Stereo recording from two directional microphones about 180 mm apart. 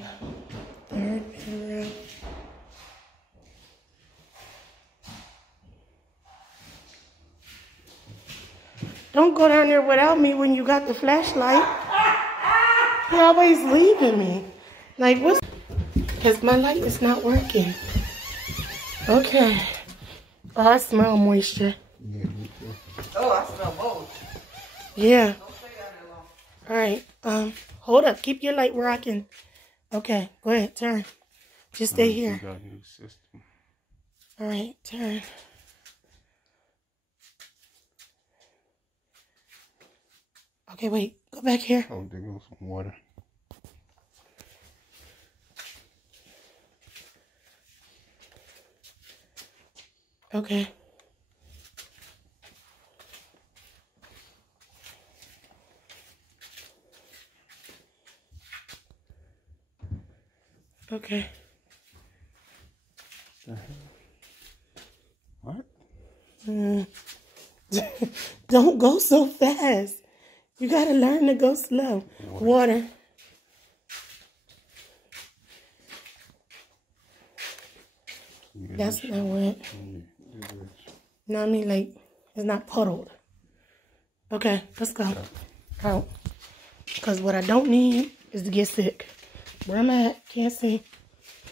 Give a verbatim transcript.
Third paragraph. Don't go down there without me when you got the flashlight. You're always leaving me. Like, what's... Because my light is not working. Okay. Oh, I smell moisture. Oh, I smell mold. Yeah. Don't stay down there long. All right. Um, hold up. Keep your light where I can... Okay, go ahead. Turn. Just stay here. Got a new system. All right, turn. Okay, wait. Go back here. Oh, there goes some water. Okay. Okay. Uh-huh. What? Mm. Don't go so fast. You gotta learn to go slow. Water. Water. Yeah, that's not wet. No, I mean, like, it's not puddled. Okay, let's go. Out. Because what I don't need is to get sick. Where am I at? Can't see.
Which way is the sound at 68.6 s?
15° left (ahead or behind).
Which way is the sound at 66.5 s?
15° left (ahead or behind).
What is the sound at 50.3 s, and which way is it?
Speech, centre (ahead or behind).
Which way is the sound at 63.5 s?
15° left (ahead or behind).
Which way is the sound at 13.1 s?
20° left (ahead or behind).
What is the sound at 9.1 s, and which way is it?
A woman's voice, 10° left (ahead or behind).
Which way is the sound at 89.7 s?
30° left (ahead or behind).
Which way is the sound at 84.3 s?
10° left (ahead or behind).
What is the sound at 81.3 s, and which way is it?
Speech, 5° left (ahead or behind).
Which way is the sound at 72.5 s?
Centre (ahead or behind).